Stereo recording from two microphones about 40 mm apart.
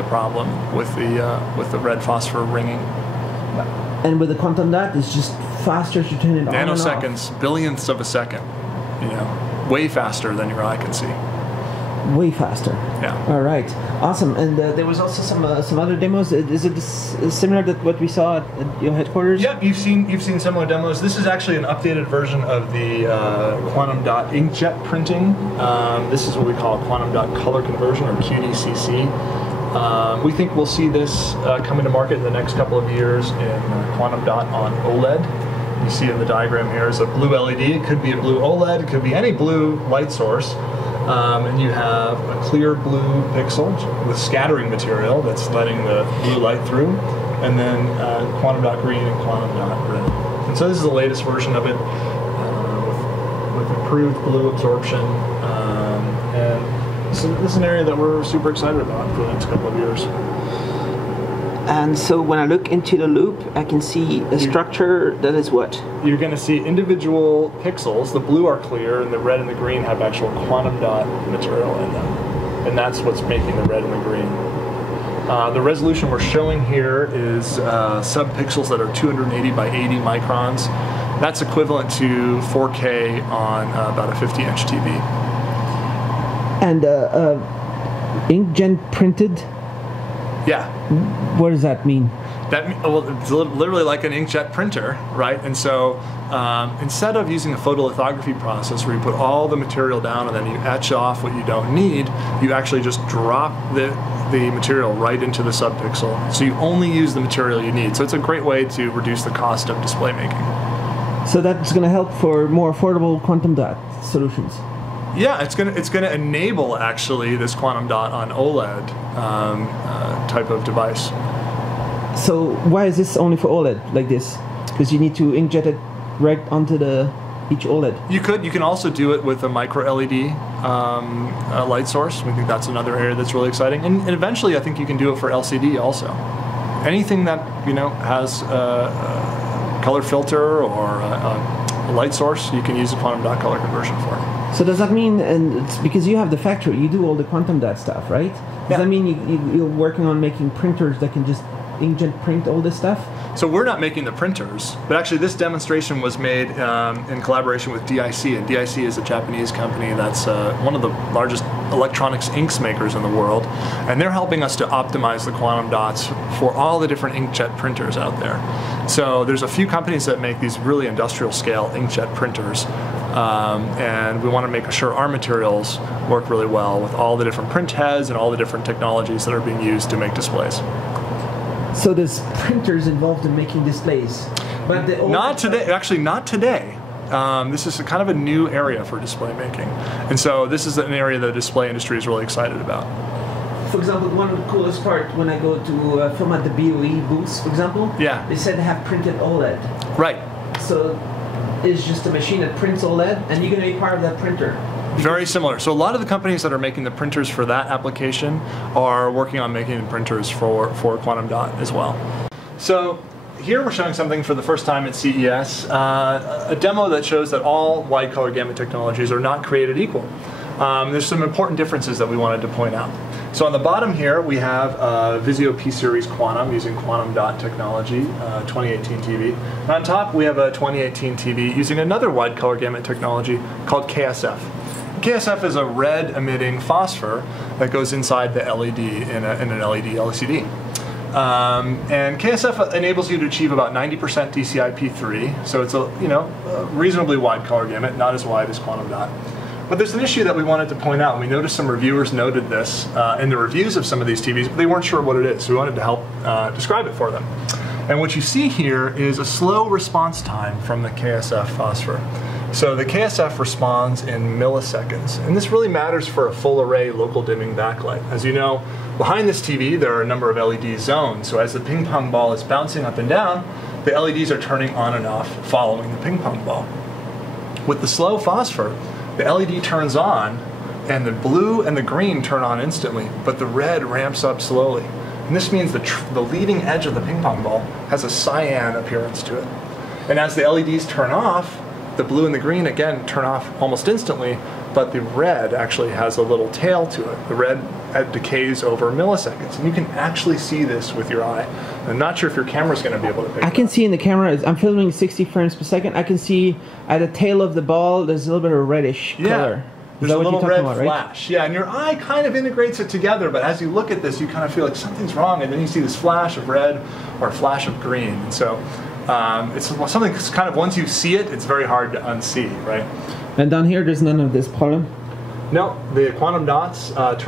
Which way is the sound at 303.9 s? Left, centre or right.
Centre.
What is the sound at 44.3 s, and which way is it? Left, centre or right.
Speech, centre.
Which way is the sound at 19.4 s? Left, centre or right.
Centre.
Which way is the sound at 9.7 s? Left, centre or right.
Centre.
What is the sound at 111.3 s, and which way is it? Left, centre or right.
Speech, right.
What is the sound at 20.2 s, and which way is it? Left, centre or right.
A man's voice, centre.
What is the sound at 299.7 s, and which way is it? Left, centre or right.
Speech, centre.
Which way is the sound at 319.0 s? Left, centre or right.
Centre.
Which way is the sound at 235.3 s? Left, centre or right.
Centre.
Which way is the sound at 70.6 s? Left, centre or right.
Right.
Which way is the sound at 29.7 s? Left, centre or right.
Centre.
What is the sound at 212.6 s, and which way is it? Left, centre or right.
Speech, centre.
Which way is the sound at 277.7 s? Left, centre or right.
Centre.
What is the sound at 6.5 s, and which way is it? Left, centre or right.
Speech, centre.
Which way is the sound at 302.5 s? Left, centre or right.
Centre.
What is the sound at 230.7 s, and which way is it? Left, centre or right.
Speech, right.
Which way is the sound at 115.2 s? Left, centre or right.
Centre.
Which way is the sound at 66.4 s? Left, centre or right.
Centre.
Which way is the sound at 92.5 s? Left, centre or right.
Centre.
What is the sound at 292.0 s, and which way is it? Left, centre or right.
Speech, right.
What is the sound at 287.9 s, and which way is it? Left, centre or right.
Speech, centre.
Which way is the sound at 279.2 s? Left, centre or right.
Centre.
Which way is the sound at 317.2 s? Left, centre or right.
Centre.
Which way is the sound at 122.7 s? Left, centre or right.
Centre.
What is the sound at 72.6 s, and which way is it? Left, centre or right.
Speech, centre.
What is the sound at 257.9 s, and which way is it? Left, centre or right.
Speech, centre.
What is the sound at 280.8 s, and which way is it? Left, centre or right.
Speech, centre.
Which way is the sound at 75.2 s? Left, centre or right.
Right.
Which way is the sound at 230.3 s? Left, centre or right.
Centre.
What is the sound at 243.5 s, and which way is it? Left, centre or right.
A man's voice, centre.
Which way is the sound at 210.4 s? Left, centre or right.
Centre.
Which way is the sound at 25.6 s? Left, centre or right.
Centre.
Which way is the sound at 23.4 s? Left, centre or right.
Centre.